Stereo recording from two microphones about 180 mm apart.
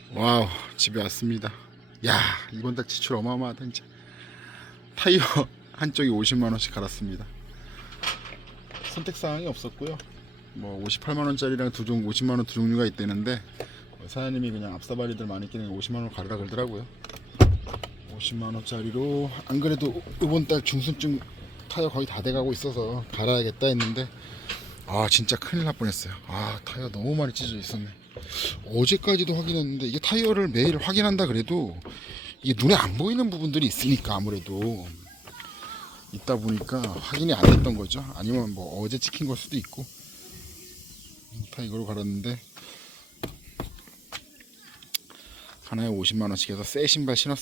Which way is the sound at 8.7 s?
45° left (ahead or behind).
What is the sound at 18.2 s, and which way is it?
Speech, 40° left (ahead or behind).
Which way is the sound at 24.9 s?
15° left (ahead or behind).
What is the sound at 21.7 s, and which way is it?
Speech, 35° left (ahead or behind).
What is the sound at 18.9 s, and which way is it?
Speech, 20° left (ahead or behind).